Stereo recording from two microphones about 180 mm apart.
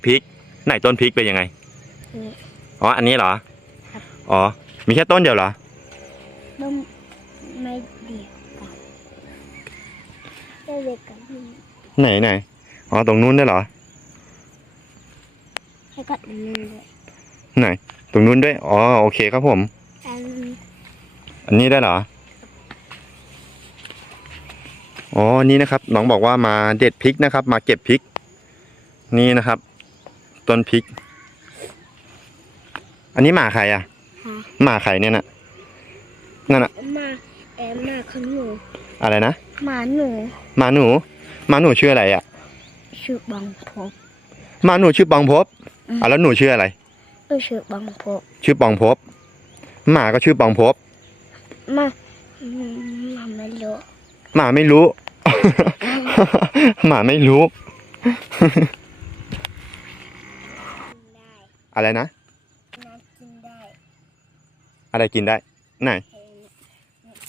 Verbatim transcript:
พริกไหนต้นพริกเป็นยังไงอ๋ออันนี้เหรออ๋อมีแค่ต้นเดียวเหรอต้นไม่เดียวกันเล็กกันไหนไหนอ๋อตรงนู้นได้เหรอให้กัดตรงนู้นด้วยไหนตรงนู้นด้วยอ๋อโอเคครับผมอันนี้ได้เหรออ๋อนี่นะครับน้องบอกว่ามาเด็ดพริกนะครับมาเก็บพริกนี่นะครับต้นพริกอันนี้หมาใครอ่ะหมาใครเนี่ยน่ะนั่นน่ะหมาแอมหมาขนหนูอะไรนะหมาหนูหมาหนูหมาหนูชื่ออะไรอ่ะชื่อบางพบหมาหนูชื่อบางพบอ่ะแล้วหนูชื่ออะไรหนูชื่อบางพบชื่อบางพบหมาก็ชื่อบางพบหมาหมาไม่รู้หมาไม่รู้หมาไม่รู้อะไรนะกินได้อะไรกินได้ไหน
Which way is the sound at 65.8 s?
Centre (ahead or behind).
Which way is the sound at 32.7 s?
5° left (ahead or behind).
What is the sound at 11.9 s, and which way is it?
Speech, 30° left (ahead or behind).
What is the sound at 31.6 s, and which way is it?
Pig, 50° right (ahead or behind).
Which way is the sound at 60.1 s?
5° right (ahead or behind).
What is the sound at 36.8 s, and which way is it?
Speech, 65° right (ahead or behind).